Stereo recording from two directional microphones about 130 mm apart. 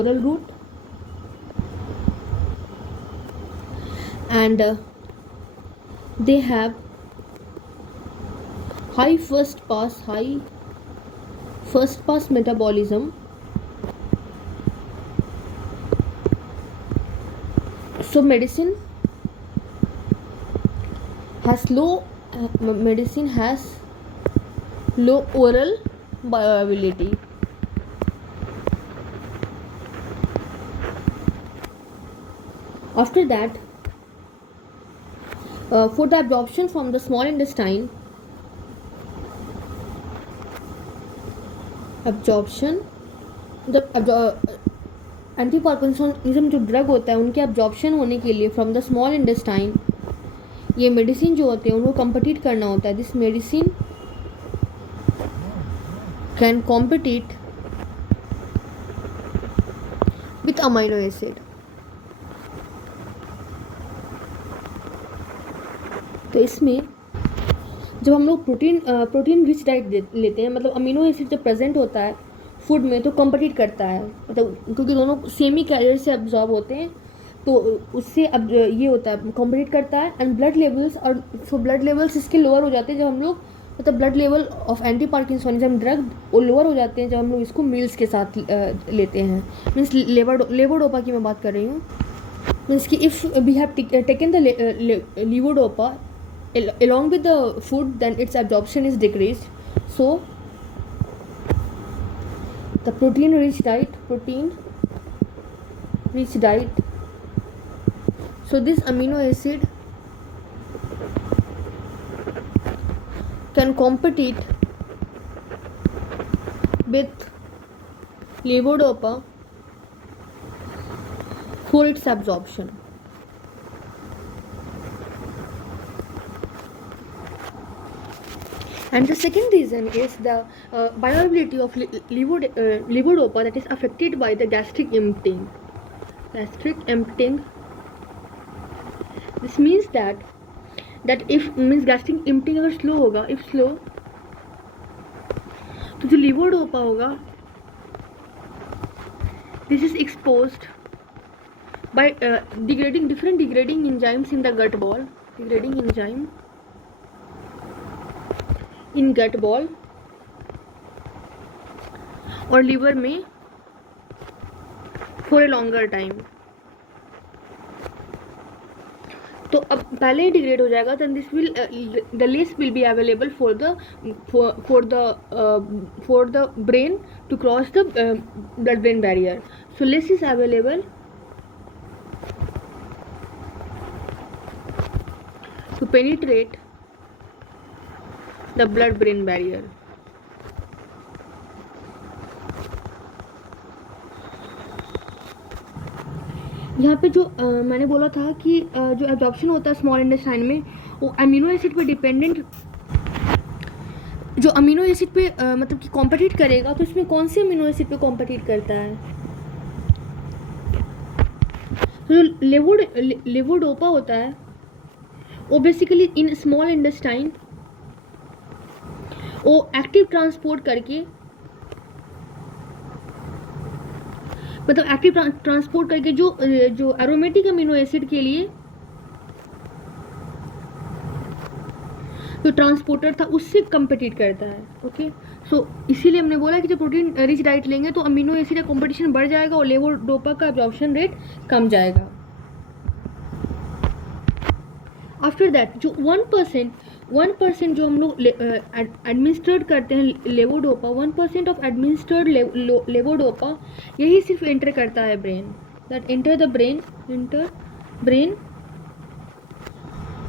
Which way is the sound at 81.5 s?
25° left (ahead or behind).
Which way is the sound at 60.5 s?
35° left (ahead or behind).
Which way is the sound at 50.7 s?
40° left (ahead or behind).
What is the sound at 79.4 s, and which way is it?
A woman's voice, 65° left (ahead or behind).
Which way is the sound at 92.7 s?
40° left (ahead or behind).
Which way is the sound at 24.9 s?
40° left (ahead or behind).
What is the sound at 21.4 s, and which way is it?
A woman's voice, 40° left (ahead or behind).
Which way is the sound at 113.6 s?
35° left (ahead or behind).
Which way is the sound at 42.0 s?
50° left (ahead or behind).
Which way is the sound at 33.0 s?
50° left (ahead or behind).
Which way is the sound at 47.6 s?
45° left (ahead or behind).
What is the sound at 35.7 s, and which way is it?
A woman's voice, 45° left (ahead or behind).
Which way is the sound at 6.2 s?
50° left (ahead or behind).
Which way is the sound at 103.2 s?
40° left (ahead or behind).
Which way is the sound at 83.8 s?
30° left (ahead or behind).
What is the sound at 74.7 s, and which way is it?
A woman's voice, 45° left (ahead or behind).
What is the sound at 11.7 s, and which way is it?
A woman's voice, 45° left (ahead or behind).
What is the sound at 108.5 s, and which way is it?
A woman's voice, 40° left (ahead or behind).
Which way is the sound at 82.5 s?
90° left.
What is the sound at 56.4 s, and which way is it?
A woman's voice, 40° left (ahead or behind).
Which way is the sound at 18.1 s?
45° left (ahead or behind).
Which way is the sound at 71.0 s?
55° left (ahead or behind).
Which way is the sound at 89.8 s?
55° left (ahead or behind).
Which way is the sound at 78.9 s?
40° left (ahead or behind).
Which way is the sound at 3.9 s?
50° left (ahead or behind).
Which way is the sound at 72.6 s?
55° left (ahead or behind).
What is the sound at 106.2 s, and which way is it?
A woman's voice, 40° left (ahead or behind).